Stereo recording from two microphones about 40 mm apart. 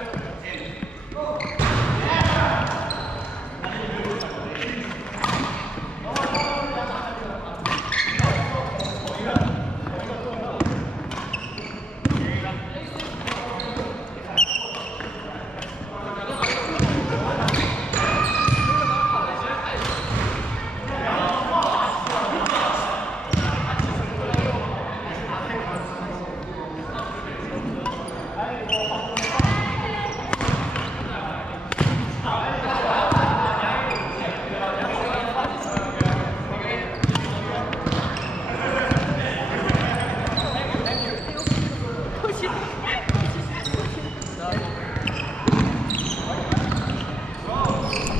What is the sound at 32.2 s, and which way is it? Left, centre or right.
Basketball bounce, left.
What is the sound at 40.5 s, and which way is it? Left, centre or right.
Basketball bounce, left.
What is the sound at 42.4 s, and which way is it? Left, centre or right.
Basketball bounce, left.